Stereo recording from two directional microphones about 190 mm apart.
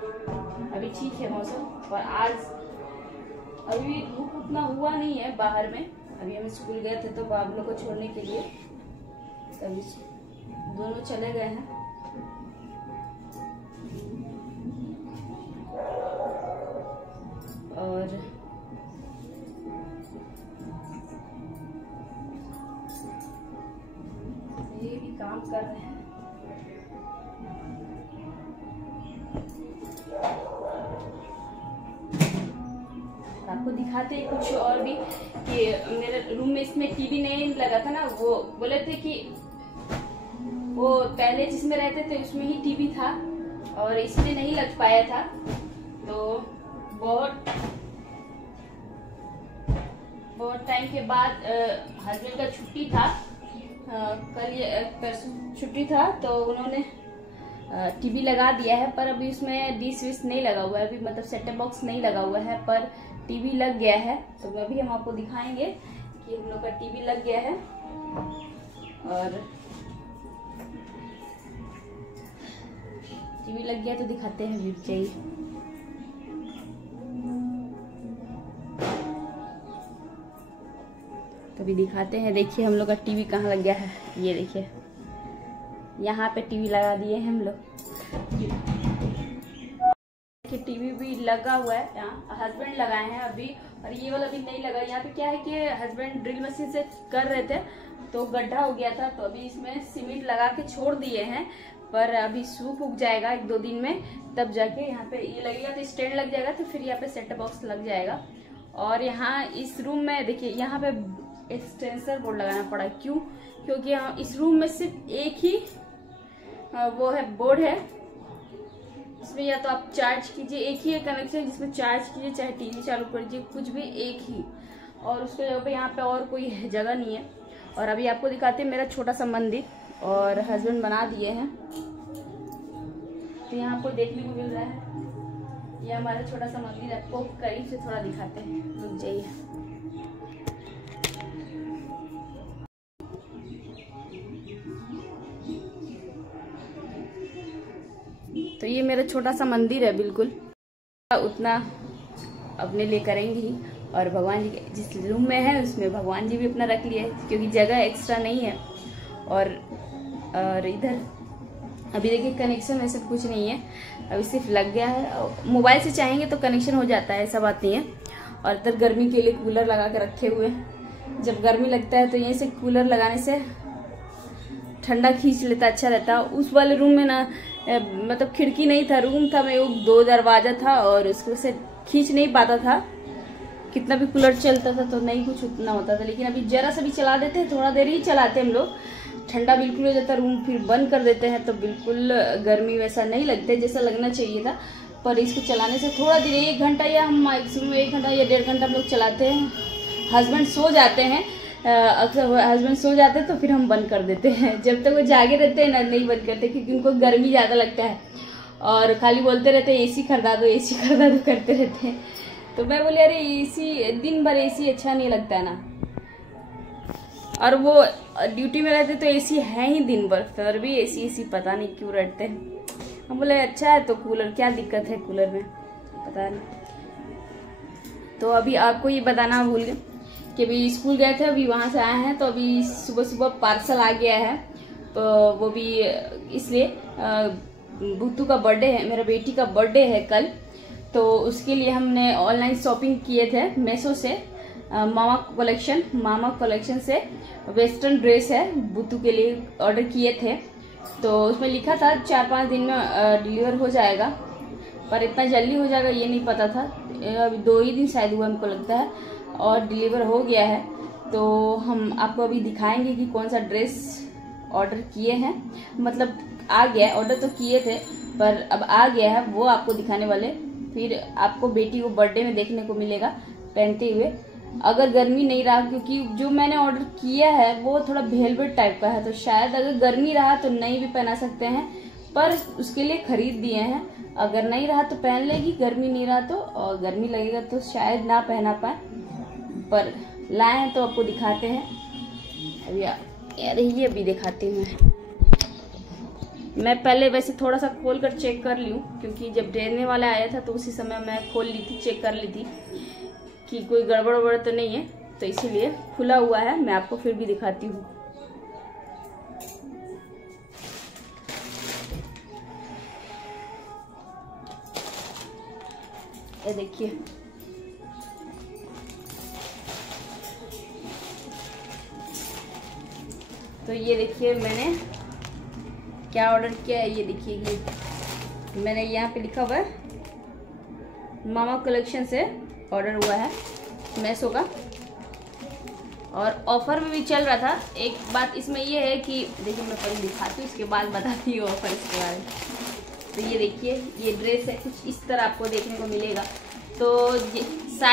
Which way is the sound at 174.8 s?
10° right (ahead or behind).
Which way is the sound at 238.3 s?
20° right (ahead or behind).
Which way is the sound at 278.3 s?
25° right (ahead or behind).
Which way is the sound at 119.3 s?
Centre (ahead or behind).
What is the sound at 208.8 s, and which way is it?
A woman's voice, 20° right (ahead or behind).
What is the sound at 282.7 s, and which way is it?
A woman's voice, 20° right (ahead or behind).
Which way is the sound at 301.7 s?
5° right (ahead or behind).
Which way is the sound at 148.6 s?
15° right (ahead or behind).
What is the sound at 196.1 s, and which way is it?
A woman's voice, 20° right (ahead or behind).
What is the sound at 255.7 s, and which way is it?
A woman's voice, 20° right (ahead or behind).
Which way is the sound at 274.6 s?
20° right (ahead or behind).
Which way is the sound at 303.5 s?
5° right (ahead or behind).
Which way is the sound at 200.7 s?
20° right (ahead or behind).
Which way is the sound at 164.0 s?
5° left (ahead or behind).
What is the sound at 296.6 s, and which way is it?
A woman's voice, centre (ahead or behind).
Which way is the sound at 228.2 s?
10° right (ahead or behind).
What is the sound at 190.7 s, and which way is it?
A woman's voice, 20° right (ahead or behind).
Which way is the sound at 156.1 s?
Centre (ahead or behind).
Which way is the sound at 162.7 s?
15° left (ahead or behind).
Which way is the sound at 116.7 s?
Centre (ahead or behind).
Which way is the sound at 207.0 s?
20° right (ahead or behind).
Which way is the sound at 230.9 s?
30° right (ahead or behind).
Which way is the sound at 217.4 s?
10° right (ahead or behind).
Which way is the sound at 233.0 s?
25° right (ahead or behind).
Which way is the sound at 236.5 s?
25° right (ahead or behind).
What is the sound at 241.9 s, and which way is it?
A woman's voice, 20° right (ahead or behind).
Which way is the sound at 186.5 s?
15° right (ahead or behind).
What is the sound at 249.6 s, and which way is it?
A woman's voice, 20° right (ahead or behind).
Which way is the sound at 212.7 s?
30° right (ahead or behind).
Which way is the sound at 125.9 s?
10° right (ahead or behind).